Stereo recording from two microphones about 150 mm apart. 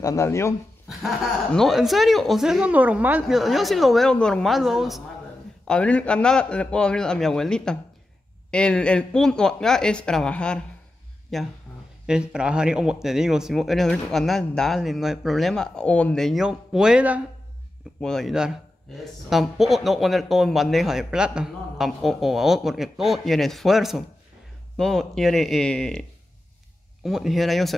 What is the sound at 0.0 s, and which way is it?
Speech, 20° left (ahead or behind).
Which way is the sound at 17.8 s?
Centre (ahead or behind).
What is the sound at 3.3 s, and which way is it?
Speech, centre (ahead or behind).